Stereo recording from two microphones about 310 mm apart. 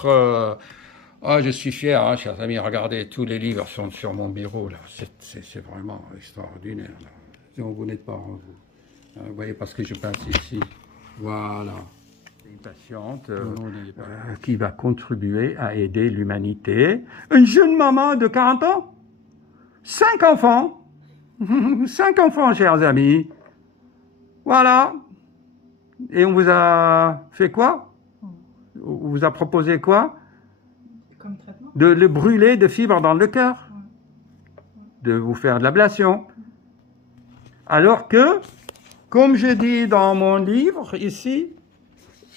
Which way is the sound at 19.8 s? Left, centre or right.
Centre.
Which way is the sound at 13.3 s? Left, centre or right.
Left.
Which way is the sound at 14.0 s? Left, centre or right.
Centre.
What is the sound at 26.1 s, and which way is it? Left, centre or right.
Speech, centre.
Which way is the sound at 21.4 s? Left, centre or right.
Centre.